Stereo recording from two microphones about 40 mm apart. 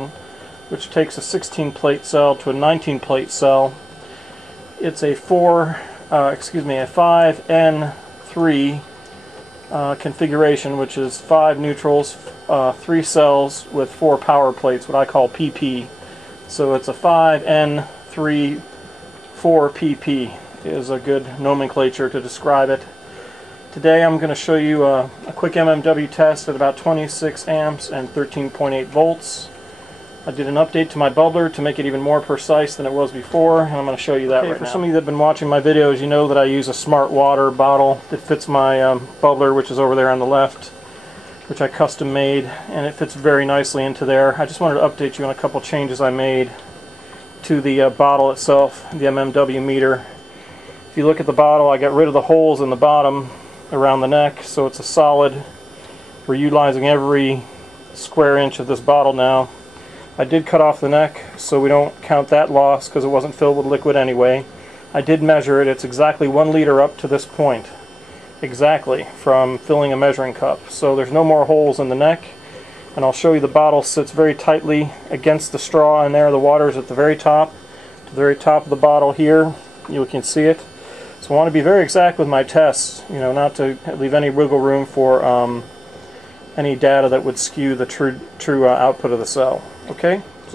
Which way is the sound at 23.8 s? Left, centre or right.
Centre.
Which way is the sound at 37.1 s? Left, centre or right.
Centre.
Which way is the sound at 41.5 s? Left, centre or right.
Centre.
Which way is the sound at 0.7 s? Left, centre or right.
Centre.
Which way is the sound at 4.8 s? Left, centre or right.
Centre.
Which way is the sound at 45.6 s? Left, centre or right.
Centre.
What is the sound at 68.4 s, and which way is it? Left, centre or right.
Speech, centre.